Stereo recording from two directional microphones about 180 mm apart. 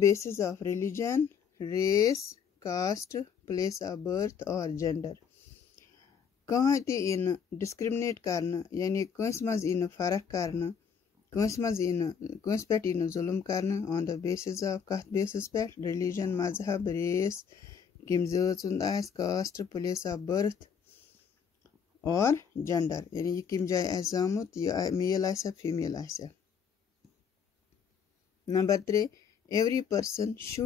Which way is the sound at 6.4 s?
15° left (ahead or behind).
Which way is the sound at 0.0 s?
15° left (ahead or behind).